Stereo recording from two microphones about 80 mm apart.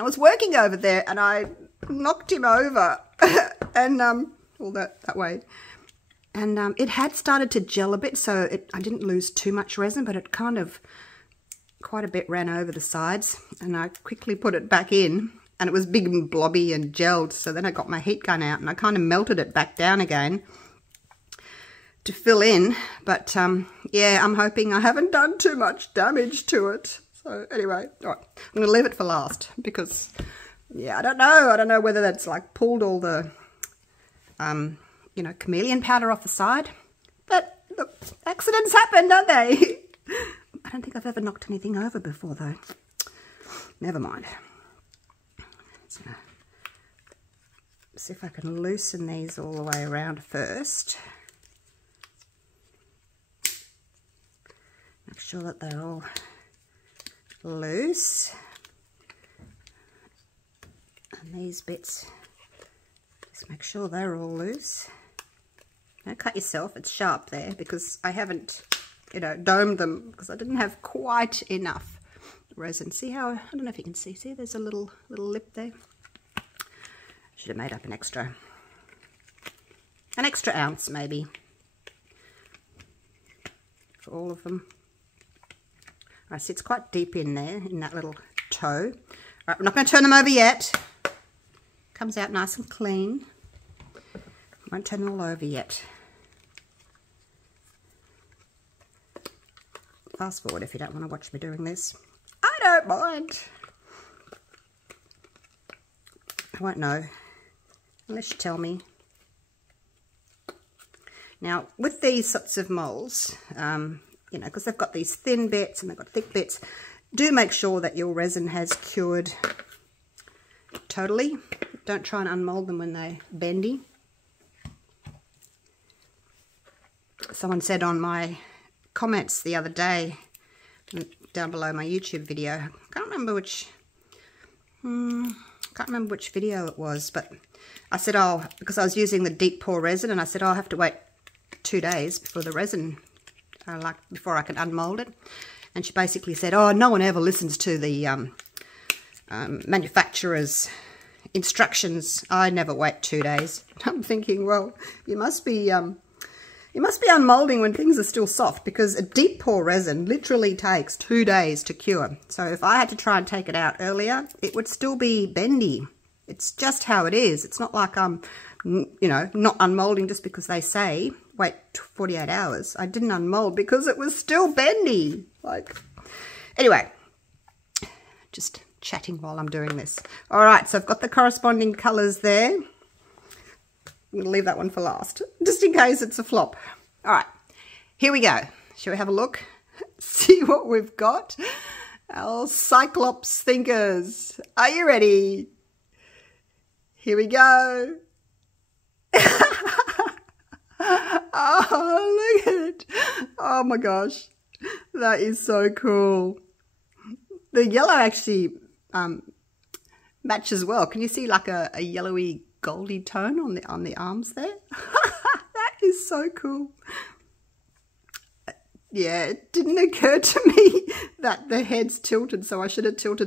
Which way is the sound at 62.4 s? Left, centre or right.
Left.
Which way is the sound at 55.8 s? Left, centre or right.
Left.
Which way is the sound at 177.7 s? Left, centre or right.
Centre.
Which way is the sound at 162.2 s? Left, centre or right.
Left.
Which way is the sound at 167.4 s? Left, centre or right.
Left.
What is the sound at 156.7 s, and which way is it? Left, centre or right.
Speech, left.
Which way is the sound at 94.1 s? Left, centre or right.
Left.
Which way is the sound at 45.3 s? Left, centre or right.
Left.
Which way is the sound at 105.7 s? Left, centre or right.
Left.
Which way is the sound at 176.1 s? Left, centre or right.
Centre.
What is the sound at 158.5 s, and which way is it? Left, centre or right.
Speech, left.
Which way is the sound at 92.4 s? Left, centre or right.
Right.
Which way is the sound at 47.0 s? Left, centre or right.
Left.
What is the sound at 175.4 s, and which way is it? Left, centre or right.
Speech, left.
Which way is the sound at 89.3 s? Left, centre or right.
Centre.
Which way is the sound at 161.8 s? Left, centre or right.
Left.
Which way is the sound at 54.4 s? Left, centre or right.
Left.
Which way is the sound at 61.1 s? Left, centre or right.
Left.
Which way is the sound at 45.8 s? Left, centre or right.
Left.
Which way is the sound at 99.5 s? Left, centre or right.
Left.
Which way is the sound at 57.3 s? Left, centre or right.
Left.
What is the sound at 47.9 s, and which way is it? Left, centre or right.
Speech, left.